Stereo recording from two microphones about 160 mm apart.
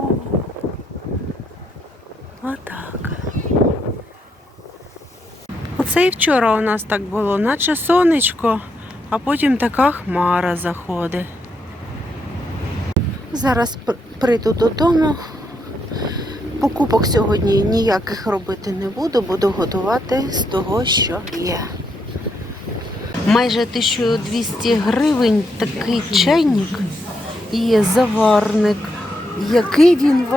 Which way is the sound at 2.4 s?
10° right (ahead or behind).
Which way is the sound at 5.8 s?
10° right (ahead or behind).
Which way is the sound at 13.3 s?
25° right (ahead or behind).